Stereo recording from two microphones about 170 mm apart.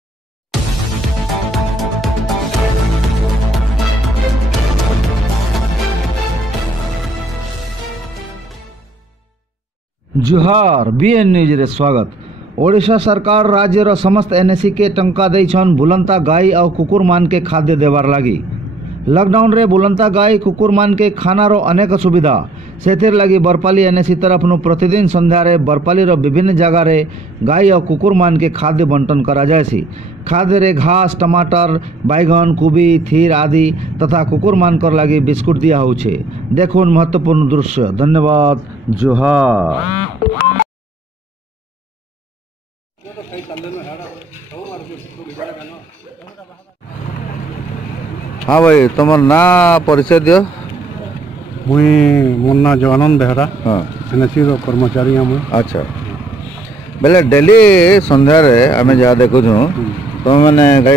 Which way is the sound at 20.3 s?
40° right (ahead or behind).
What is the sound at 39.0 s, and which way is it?
A man's voice, 10° right (ahead or behind).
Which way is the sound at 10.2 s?
30° right (ahead or behind).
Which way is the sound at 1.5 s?
Centre (ahead or behind).